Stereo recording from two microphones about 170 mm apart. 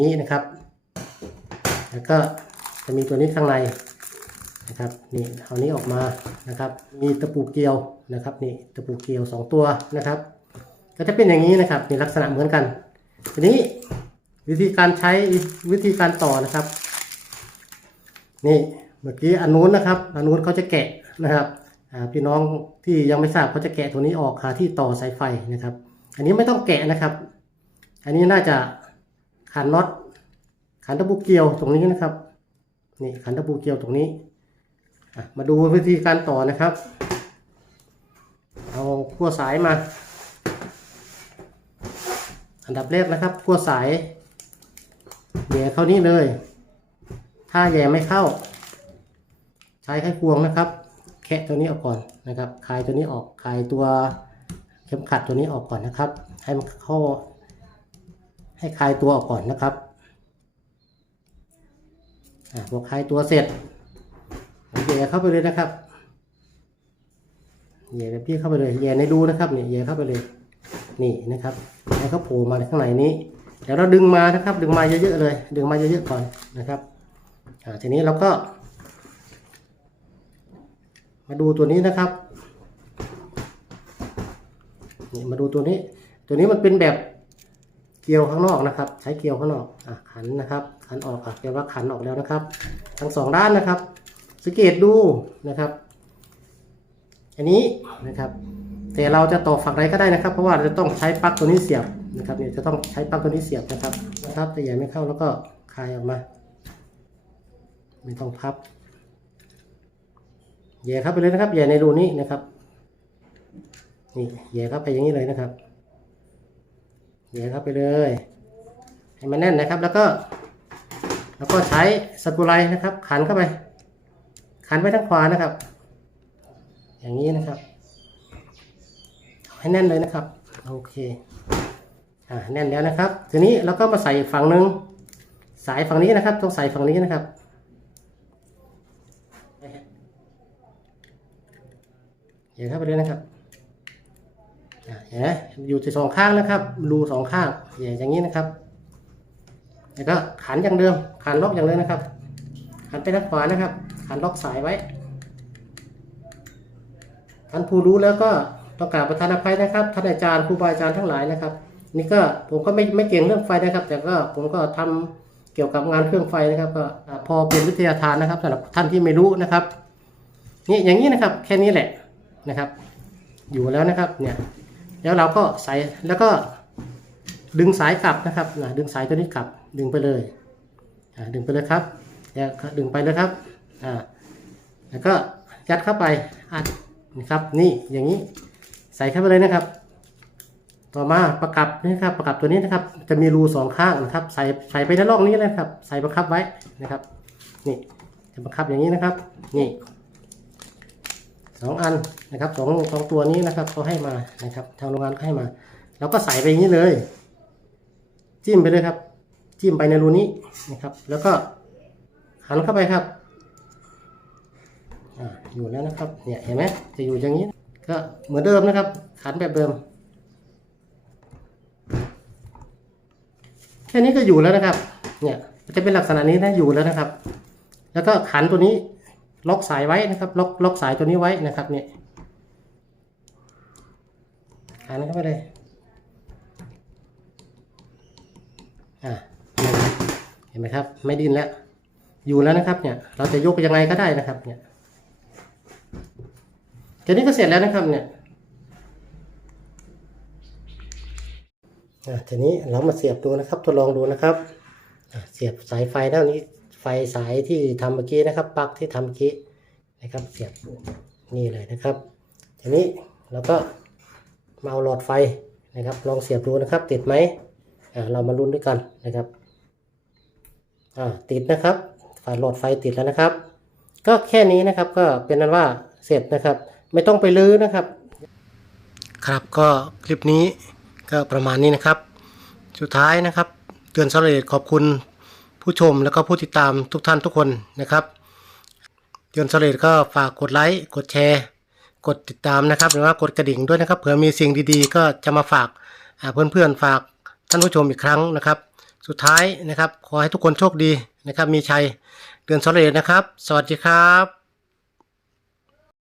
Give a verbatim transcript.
นี้นะครับแล้วก็จะมีตัวนี้ข้างในนะครับนี่เอานี้ออกมานะครับมีตะปูเกลียวนะครับนี่ตะปูเกลียวสองตัวนะครับก็จะเป็นอย่างนี้นะครับมีลักษณะเหมือนกันทีนี้วิธีการใช้วิธีการต่อนะครับนี่เมื่อกี้อันนู้นนะครับอันนู้นเขาจะแกะนะครับพี่น้องที่ยังไม่ทราบเขาจะแกะตัวนี้ออกหาที่ต่อสายไฟนะครับอันนี้ไม่ต้องแกะนะครับอันนี้น่าจะขันน็อตขันตะปูเกลียวตรงนี้นะครับนี่ขันตะปูเกลียวตรงนี้มาดูวิธีการต่อนะครับเอาขั้วสายมาอันดับแรกนะครับขั้วสายแย่เข้านี้เลยถ้าแย่ไม่เข้าใช้ไขควงนะครับแคะตัวนี้ออกก่อนนะครับคลายตัวนี้ออกคลายตัวเข็มขัดตัวนี้ออกก่อนนะครับให้มันเข้าให้คลายตัวออกก่อนนะครับอ่าพอคลายตัวเสร็จแย่เข้าไปเลยนะครับแย่แบบพี่เข้าไปเลยแย่ในรูนะครับนี่แย่เข้าไปเลยนี่นะครับให้เขาโผล่มาในข้างในนี้เดี๋ยวเราดึงมานะครับดึงมาเยอะๆเลยดึงมาเยอะๆก่อนนะครับอ่าทีนี้เราก็มาดูตัวนี้นะครับนี่มาดูตัวนี้ตัวนี้มันเป็นแบบเกลียวข้างนอกนะครับใช้เกลียวข้างนอกอ่ะขันนะครับขันออกอ่ะเรียกว่าขันออกแล้วนะครับทั้งสองด้านนะครับสังเกตดูนะครับอันนี้นะครับแต่เราจะต่อฝั่งใดก็ได้นะครับเพราะว่าเราจะต้องใช้ปลั๊กตัวนี้เสียบนะครับนี่จะต้องใช้ปลั๊กตัวนี้เสียบนะครับนะครับแต่อย่าไม่เข้าแล้วก็คลายออกมาไม่ต้องพับแย่เข้าไปเลยนะครับแย่ในรูนี้นะครับนี่แย่เข้าไปอย่างนี้เลยนะครับแย่เข้าไปเลยให้มันแน่นนะครับแล้วก็แล้วก็ใช้สกรูไลน์นะครับขันเข้าไปขันไปทางขวานะครับอย่างนี้นะครับให้แน่นเลยนะครับโอเคอ่าแน่นแล้วนะครับทีนี้เราก็มาใส่ฝั่งหนึ่งสายฝั่งนี้นะครับต้องใส่ฝั่งนี้นะครับเห็นเข้าไปเลยนะครับอ่าเห็นไหมอยู่ที่สองข้างนะครับรูสองข้างอย่างนี้นะครับแล้วก็ขันอย่างเดิมขันล็อกอย่างเดิมนะครับขันไปทางขวานะครับขันล็อกสายไว้ท่านผู้รู้แล้วก็ต้องกราบประทานอภัยนะครับท่านอาจารย์ครูบาอาจารย์ทั้งหลายนะครับนี่ก็ผมก็ไม่ไม่เก่งเรื่องไฟนะครับแต่ก็ผมก็ทำเกี่ยวกับงานเครื่องไฟนะครับก็พอเป็นวิทยาทานนะครับสำหรับท่านที่ไม่รู้นะครับ นี่อย่างนี้นะครับแค่นี้แหละนะครับอยู่แล้วนะครับเนี่ยแล้วเราก็ใส่แล้วก็ดึงสายกลับนะครับนะดึงสายตัวนี้กลับดึงไปเลยอ่าดึงไปเลยครับแล้วดึงไปเลยครับอ่าแล้วก็ยัดเข้าไปอัดนะครับนี่อย่างนี้ใส่เข้าไปเลยนะครับต่อมาประกับนะครับประกับตัวนี้นะครับจะมีรูสองข้างนะครับใส่ใส่ไปในร่องนี้เลยครับใส่บังคับไว้นะครับนี่จะบังคับอย่างนี้นะครับนี่สองอันนะครับสองสองตัวนี้นะครับเขาให้มานะครับทางโรงงานให้มาเราก็ใส่ไปอย่างนี้เลยจิ้มไปเลยครับจิ้มไปในรูนี้นะครับแล้วก็หันเข้าไปครับอ่าอยู่แล้วนะครับเนี่ยเห็นไหมจะอยู่อย่างนี้ก็เหมือนเดิมนะครับขันแบบเดิมแค่นี้ก็อยู่แล้วนะครับเนี่ยจะเป็นลักษณะนี้นะอยู่แล้วนะครับแล้วก็ขันตัวนี้ล็อกสายไว้นะครับล็อกล็อกสายตัวนี้ไว้นะครับเนี่ยขันเข้าไปเลยอ่าเห็นไหมครับไม่ดิ้นแล้วอยู่แล้วนะครับเนี่ยเราจะยกยังไงก็ได้นะครับเนี่ยแค่นี้ก็เสร็จแล้วนะครับเนี่ยทีนี้เรามาเสียบดูนะครับทดลองดูนะครับเสียบสายไฟด้านนี้ไฟสายที่ทำเมื่อกี้นะครับปลั๊กที่ทำเมื่อกี้นะครับเสียบนี่เลยนะครับทีนี้เราก็มาเอาหลอดไฟนะครับลองเสียบดูนะครับติดไหมอ่าเรามาลุ้นด้วยกันนะครับอ่าติดนะครับฝาหลอดไฟติดแล้วนะครับก็แค่นี้นะครับก็เป็นนั้นว่าเสร็จนะครับไม่ต้องไปลื้อนะครับครับก็คลิปนี้ก็ประมาณนี้นะครับสุดท้ายนะครับเตือนสำเร็จขอบคุณผู้ชมแล้วก็ผู้ติดตามทุกท่านทุกคนนะครับเตือนสำเร็จก็ฝากกดไลค์กดแชร์กดติดตามนะครับหรือว่ากดกระดิ่งด้วยนะครับเผื่อมีสิ่งดีๆก็จะมาฝากเพื่อนๆฝากท่านผู้ชมอีกครั้งนะครับสุดท้ายนะครับขอให้ทุกคนโชคดีนะครับมีชัยเตือนสำเร็จนะครับสวัสดีครับ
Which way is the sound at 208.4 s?
10° left (ahead or behind).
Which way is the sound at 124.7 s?
10° left (ahead or behind).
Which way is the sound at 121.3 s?
5° left (ahead or behind).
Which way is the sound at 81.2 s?
10° left (ahead or behind).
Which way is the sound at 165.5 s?
15° left (ahead or behind).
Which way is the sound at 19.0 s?
15° left (ahead or behind).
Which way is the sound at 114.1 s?
10° left (ahead or behind).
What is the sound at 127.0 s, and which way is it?
Speech, 10° left (ahead or behind).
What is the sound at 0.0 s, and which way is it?
Speech, centre (ahead or behind).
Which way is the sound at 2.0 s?
10° left (ahead or behind).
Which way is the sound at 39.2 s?
5° left (ahead or behind).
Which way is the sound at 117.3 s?
10° left (ahead or behind).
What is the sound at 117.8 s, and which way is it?
Speech, 10° left (ahead or behind).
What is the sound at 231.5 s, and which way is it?
Speech, 10° right (ahead or behind).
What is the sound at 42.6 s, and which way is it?
Speech, 5° left (ahead or behind).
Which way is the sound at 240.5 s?
Centre (ahead or behind).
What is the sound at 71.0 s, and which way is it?
Speech, 20° left (ahead or behind).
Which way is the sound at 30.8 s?
15° left (ahead or behind).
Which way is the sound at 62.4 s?
20° left (ahead or behind).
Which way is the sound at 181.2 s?
5° left (ahead or behind).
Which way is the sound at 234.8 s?
5° left (ahead or behind).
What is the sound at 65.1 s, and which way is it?
Speech, 25° left (ahead or behind).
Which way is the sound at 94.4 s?
15° left (ahead or behind).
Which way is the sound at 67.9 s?
15° left (ahead or behind).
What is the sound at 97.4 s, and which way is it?
Speech, 10° left (ahead or behind).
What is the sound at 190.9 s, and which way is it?
Speech, 10° left (ahead or behind).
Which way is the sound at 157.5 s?
15° left (ahead or behind).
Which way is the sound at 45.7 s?
25° left (ahead or behind).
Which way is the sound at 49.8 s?
20° left (ahead or behind).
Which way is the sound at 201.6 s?
10° left (ahead or behind).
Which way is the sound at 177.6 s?
Centre (ahead or behind).